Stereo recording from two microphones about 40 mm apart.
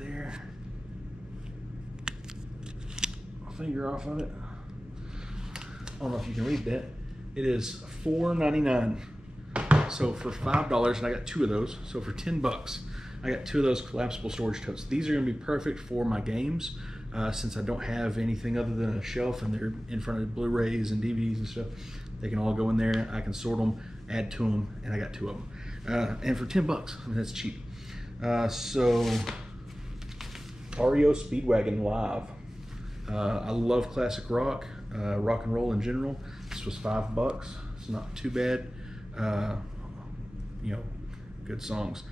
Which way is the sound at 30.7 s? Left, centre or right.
Right.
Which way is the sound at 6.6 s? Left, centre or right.
Centre.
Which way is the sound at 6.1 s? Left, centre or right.
Centre.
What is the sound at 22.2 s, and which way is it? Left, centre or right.
Speech, centre.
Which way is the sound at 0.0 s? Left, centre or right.
Right.